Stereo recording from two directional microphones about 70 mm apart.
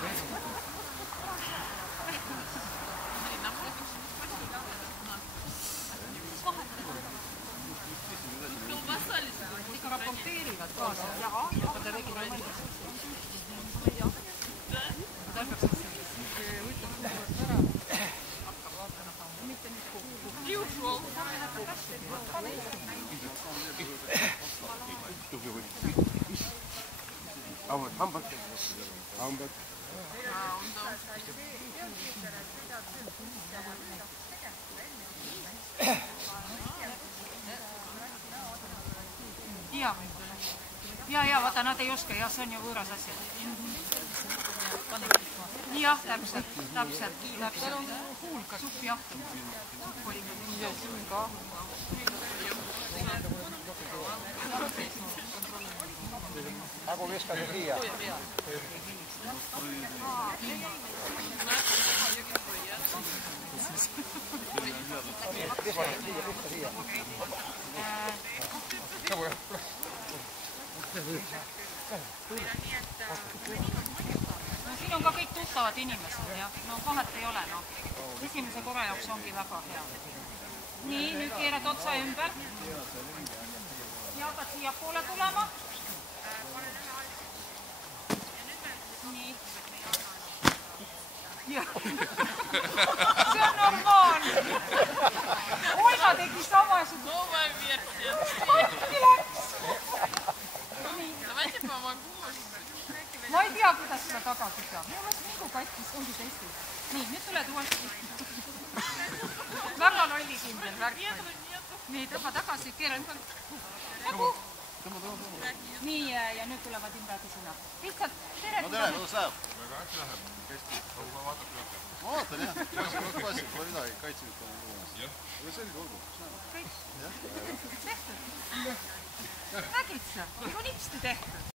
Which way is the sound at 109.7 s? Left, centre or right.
Centre.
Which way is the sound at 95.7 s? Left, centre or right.
Centre.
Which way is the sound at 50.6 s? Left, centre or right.
Centre.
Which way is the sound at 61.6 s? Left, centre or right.
Right.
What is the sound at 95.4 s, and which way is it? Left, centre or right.
Chatter, centre.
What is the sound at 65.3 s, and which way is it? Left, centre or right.
Speech, centre.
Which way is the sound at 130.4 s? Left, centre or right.
Centre.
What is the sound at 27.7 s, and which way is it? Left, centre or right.
Speech, centre.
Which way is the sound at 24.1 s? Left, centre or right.
Right.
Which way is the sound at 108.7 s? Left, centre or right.
Centre.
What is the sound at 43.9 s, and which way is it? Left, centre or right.
Bird, right.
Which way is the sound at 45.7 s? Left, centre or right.
Centre.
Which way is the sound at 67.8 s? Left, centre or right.
Centre.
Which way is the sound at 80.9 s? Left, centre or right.
Centre.